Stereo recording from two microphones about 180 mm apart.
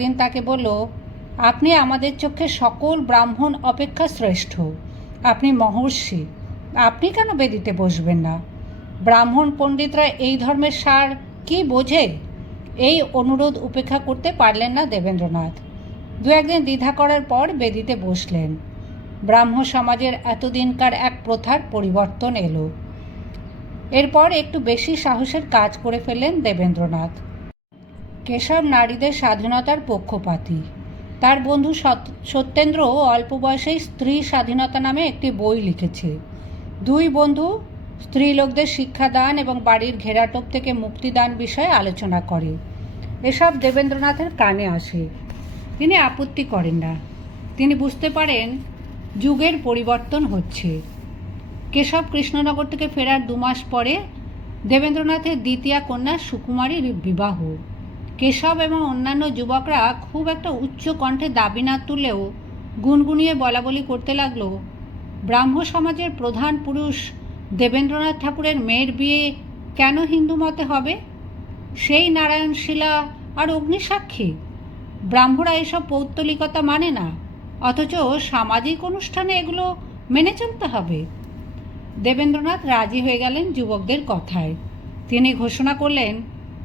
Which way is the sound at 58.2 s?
30° right (ahead or behind).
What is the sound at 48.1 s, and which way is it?
A woman's voice, 35° right (ahead or behind).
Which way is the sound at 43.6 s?
30° right (ahead or behind).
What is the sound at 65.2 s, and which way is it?
A woman's voice, 35° right (ahead or behind).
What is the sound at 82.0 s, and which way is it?
A woman's voice, 35° right (ahead or behind).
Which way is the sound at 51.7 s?
30° right (ahead or behind).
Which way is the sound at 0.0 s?
40° right (ahead or behind).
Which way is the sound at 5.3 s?
40° right (ahead or behind).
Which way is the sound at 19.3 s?
40° right (ahead or behind).